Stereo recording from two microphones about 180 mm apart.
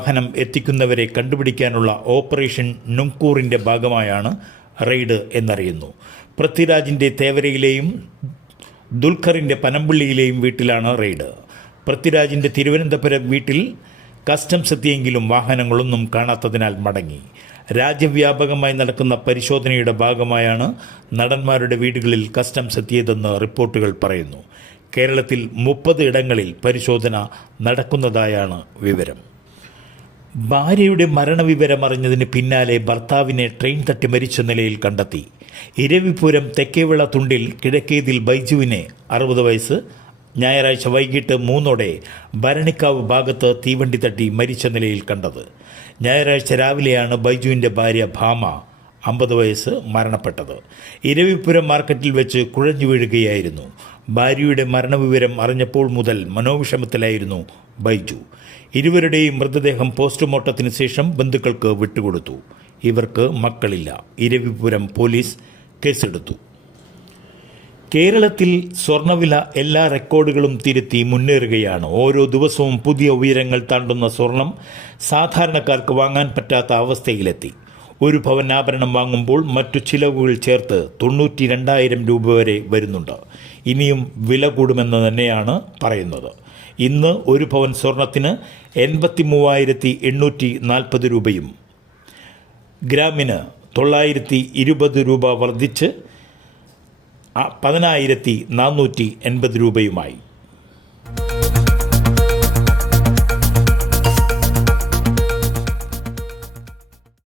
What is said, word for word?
വാഹനം എത്തിക്കുന്നവരെ കണ്ടുപിടിക്കാനുള്ള ഓപ്പറേഷൻ നുങ്കൂറിൻ്റെ ഭാഗമായാണ് റെയ്ഡ് എന്നറിയുന്നു. പൃഥ്വിരാജിൻ്റെ തേവരയിലെയും ദുൽഖറിൻ്റെ പനമ്പള്ളിയിലെയും വീട്ടിലാണ് റെയ്ഡ്. പൃഥ്വിരാജിൻ്റെ തിരുവനന്തപുരം വീട്ടിൽ കസ്റ്റംസ് എത്തിയെങ്കിലും വാഹനങ്ങളൊന്നും കാണാത്തതിനാൽ മടങ്ങി. രാജ്യവ്യാപകമായി നടക്കുന്ന പരിശോധനയുടെ ഭാഗമായാണ് നടന്മാരുടെ വീടുകളിൽ കസ്റ്റംസ് എത്തിയതെന്ന് റിപ്പോർട്ടുകൾ പറയുന്നു. കേരളത്തിൽ മുപ്പത് ഇടങ്ങളിൽ പരിശോധന നടക്കുന്നതായാണ് വിവരം. ഭാര്യയുടെ മരണവിവരമറിഞ്ഞതിന് പിന്നാലെ ഭർത്താവിനെ ട്രെയിൻ തട്ടി മരിച്ച നിലയിൽ കണ്ടെത്തി. ഇരവിപുരം തെക്കേവിള തുണ്ടിൽ കിഴക്കേതിൽ ബൈജുവിനെ അറുപത് വയസ്സ് ഞായറാഴ്ച വൈകിട്ട് മൂന്നോടെ ഭരണിക്കാവ് ഭാഗത്ത് തീവണ്ടി തട്ടി മരിച്ച നിലയിൽ കണ്ടത്. ഞായറാഴ്ച രാവിലെയാണ് ബൈജുവിൻ്റെ ഭാര്യ ഭാമ അമ്പത് വയസ്സ് മരണപ്പെട്ടത്. ഇരവിപുരം മാർക്കറ്റിൽ വെച്ച് കുഴഞ്ഞു വീഴുകയായിരുന്നു. ഭാര്യയുടെ മരണവിവരം അറിഞ്ഞപ്പോൾ മുതൽ മനോവിഷമത്തിലായിരുന്നു ബൈജു. ഇരുവരുടെയും മൃതദേഹം പോസ്റ്റ്മോർട്ടത്തിന് ശേഷം ബന്ധുക്കൾക്ക് വിട്ടുകൊടുത്തു. ഇവർക്ക് മക്കളില്ല. ഇരവിപുരം പോലീസ് കേസെടുത്തു. കേരളത്തിൽ സ്വർണ്ണവില എല്ലാ റെക്കോർഡുകളും തിരുത്തി മുന്നേറുകയാണ്. ഓരോ ദിവസവും പുതിയ ഉയരങ്ങൾ താണ്ടുന്ന സ്വർണം സാധാരണക്കാർക്ക് വാങ്ങാൻ പറ്റാത്ത അവസ്ഥയിലെത്തി. ഒരു പവൻ ആഭരണം വാങ്ങുമ്പോൾ മറ്റു ചിലവുകൾ ചേർത്ത് തൊണ്ണൂറ്റി രണ്ടായിരം രൂപ വരെ വരുന്നുണ്ട്. ഇനിയും വില കൂടുമെന്ന് തന്നെയാണ് പറയുന്നത്. ഇന്ന് ഒരു പവൻ സ്വർണത്തിന് എൺപത്തി മൂവായിരത്തി എണ്ണൂറ്റി നാൽപ്പത് രൂപയും ഗ്രാമിന് തൊള്ളായിരത്തി ഇരുപത് രൂപ വർദ്ധിച്ച് പതിനായിരത്തി നാനൂറ്റി എൺപത് രൂപയുമായി.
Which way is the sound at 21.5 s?
50° right (ahead or behind).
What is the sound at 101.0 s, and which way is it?
Music, centre (ahead or behind).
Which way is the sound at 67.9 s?
45° right (ahead or behind).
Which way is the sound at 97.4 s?
45° right (ahead or behind).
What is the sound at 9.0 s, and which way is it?
A man's voice, 45° right (ahead or behind).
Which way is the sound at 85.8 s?
45° right (ahead or behind).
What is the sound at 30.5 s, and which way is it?
A man's voice, 50° right (ahead or behind).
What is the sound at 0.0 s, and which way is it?
A man's voice, 45° right (ahead or behind).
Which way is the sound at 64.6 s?
50° right (ahead or behind).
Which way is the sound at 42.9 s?
50° right (ahead or behind).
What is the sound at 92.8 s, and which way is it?
Speech, 45° right (ahead or behind).